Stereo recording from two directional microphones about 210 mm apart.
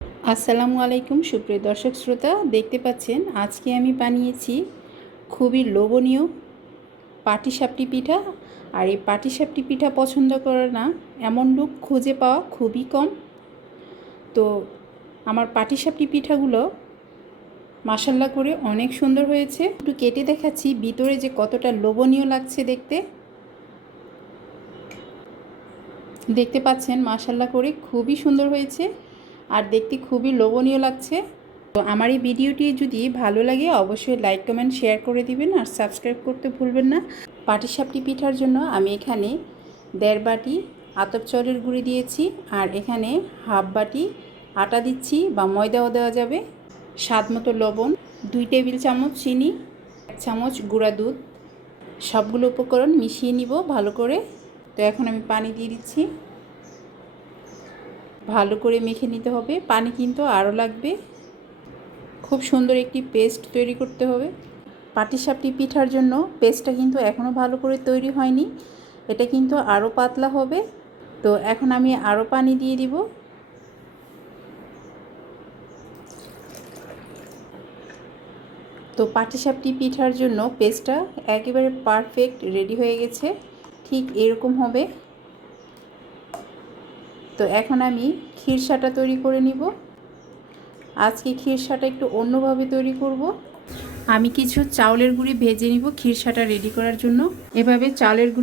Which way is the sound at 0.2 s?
35° right (ahead or behind).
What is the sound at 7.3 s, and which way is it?
A woman's voice, 30° right (ahead or behind).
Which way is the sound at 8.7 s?
40° right (ahead or behind).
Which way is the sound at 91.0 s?
25° right (ahead or behind).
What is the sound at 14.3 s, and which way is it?
A woman's voice, 40° right (ahead or behind).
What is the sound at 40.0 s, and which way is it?
A woman's voice, 30° right (ahead or behind).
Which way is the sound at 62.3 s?
30° right (ahead or behind).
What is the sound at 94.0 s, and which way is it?
A woman's voice, 50° right (ahead or behind).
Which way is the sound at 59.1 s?
30° right (ahead or behind).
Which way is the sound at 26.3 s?
35° right (ahead or behind).